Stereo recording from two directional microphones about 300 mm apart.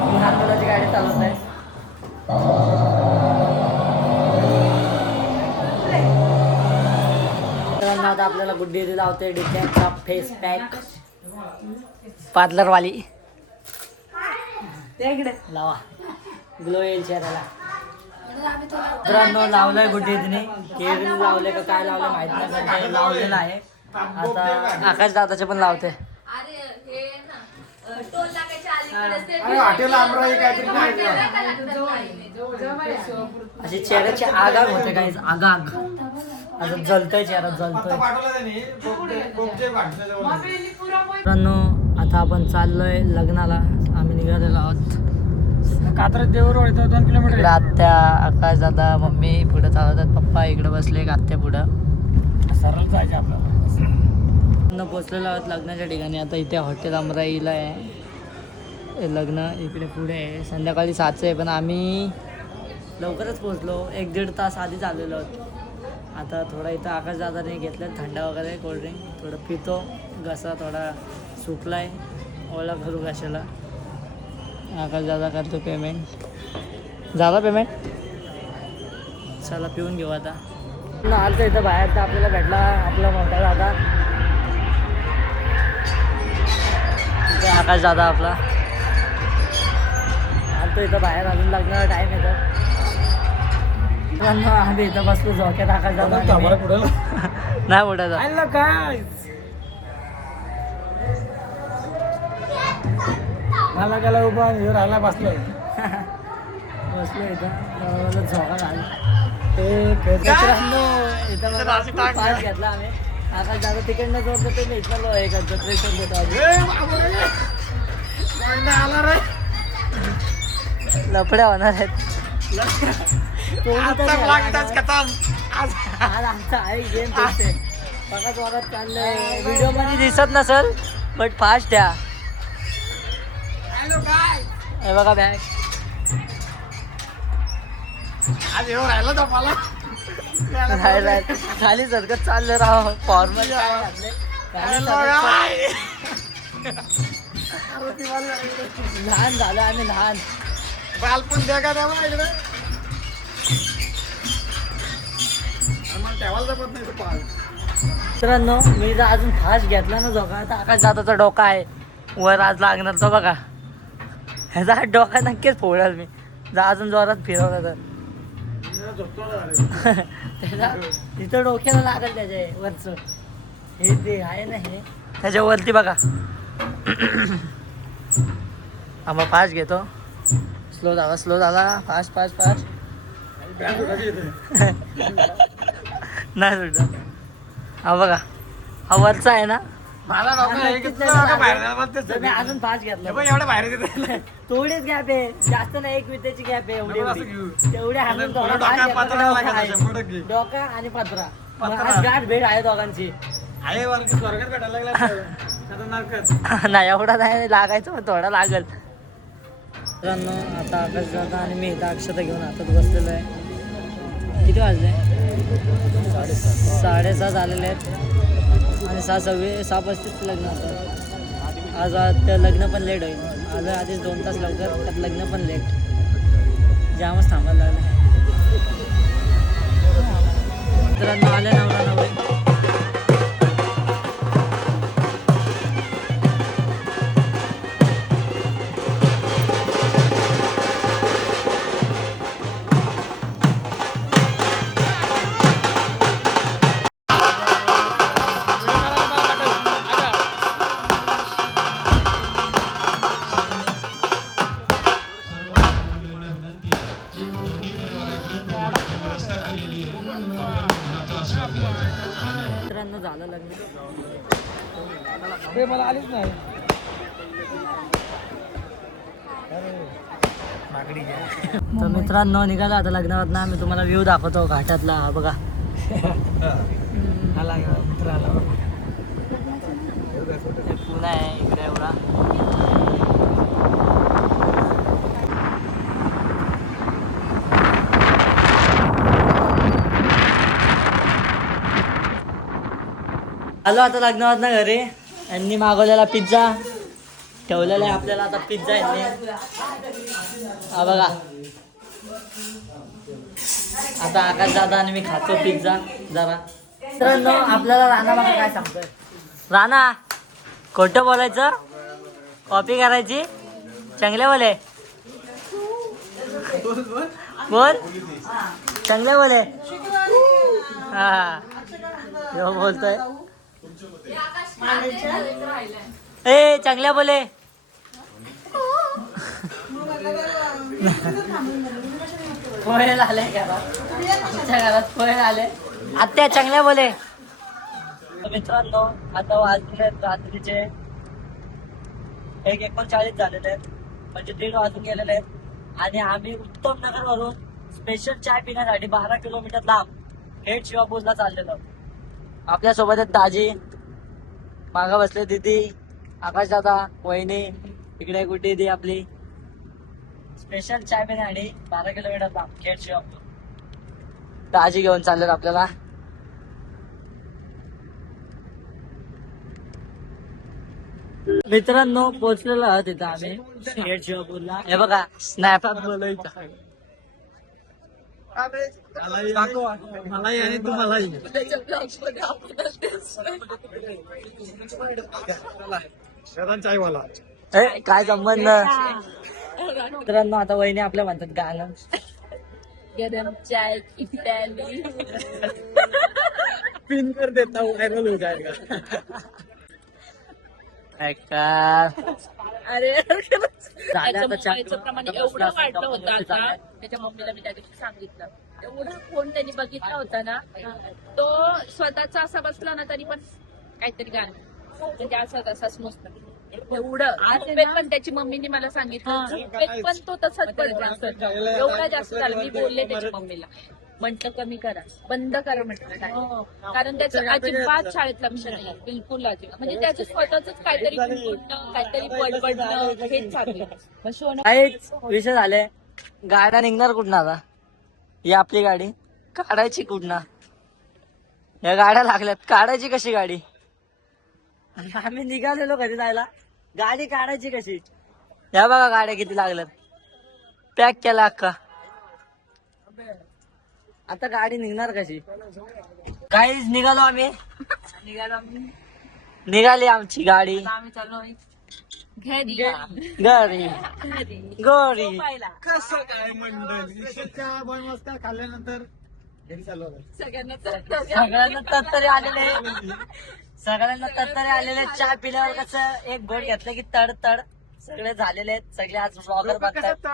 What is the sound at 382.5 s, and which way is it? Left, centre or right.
Speech, centre.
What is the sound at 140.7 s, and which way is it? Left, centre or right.
Speech, centre.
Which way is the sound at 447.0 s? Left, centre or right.
Centre.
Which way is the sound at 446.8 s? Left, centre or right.
Left.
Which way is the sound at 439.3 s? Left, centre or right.
Centre.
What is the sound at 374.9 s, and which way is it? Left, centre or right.
Speech, centre.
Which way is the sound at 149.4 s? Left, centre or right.
Left.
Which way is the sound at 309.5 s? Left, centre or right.
Centre.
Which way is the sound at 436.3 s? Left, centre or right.
Left.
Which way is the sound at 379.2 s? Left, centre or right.
Centre.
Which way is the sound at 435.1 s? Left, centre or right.
Centre.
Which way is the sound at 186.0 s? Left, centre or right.
Centre.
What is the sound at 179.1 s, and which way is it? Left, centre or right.
Speech, centre.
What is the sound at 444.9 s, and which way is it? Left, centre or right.
Speech, centre.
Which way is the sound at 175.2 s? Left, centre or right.
Centre.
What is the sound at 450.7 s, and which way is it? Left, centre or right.
A man's voice, centre.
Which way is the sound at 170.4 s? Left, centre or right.
Centre.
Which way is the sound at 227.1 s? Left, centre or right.
Centre.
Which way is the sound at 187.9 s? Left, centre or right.
Centre.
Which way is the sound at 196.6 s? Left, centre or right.
Centre.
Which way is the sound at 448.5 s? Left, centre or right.
Centre.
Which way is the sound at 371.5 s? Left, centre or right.
Centre.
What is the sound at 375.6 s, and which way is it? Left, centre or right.
Speech, centre.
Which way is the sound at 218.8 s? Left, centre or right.
Centre.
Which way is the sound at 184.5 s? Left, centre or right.
Centre.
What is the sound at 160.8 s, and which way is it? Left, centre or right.
A man's voice, centre.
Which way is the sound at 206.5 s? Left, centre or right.
Centre.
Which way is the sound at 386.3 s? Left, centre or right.
Right.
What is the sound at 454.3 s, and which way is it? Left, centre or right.
Speech, centre.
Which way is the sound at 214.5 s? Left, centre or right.
Centre.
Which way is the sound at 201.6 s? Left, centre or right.
Centre.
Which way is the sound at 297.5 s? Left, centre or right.
Centre.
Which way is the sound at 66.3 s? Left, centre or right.
Centre.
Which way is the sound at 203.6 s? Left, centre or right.
Centre.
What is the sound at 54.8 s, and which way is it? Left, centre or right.
Speech, centre.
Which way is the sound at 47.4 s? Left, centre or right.
Centre.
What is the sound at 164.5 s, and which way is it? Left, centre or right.
Speech, centre.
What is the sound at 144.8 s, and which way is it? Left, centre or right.
Speech, centre.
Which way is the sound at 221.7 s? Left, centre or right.
Centre.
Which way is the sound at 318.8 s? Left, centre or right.
Centre.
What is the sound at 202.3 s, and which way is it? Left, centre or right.
A woman's voice, centre.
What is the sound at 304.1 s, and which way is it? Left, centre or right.
A woman's voice, centre.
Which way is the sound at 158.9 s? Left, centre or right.
Centre.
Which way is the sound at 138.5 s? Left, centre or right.
Centre.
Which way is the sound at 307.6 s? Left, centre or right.
Centre.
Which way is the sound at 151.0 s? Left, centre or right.
Centre.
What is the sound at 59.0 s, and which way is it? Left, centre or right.
Speech, centre.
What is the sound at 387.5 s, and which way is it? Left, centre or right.
A man's voice, centre.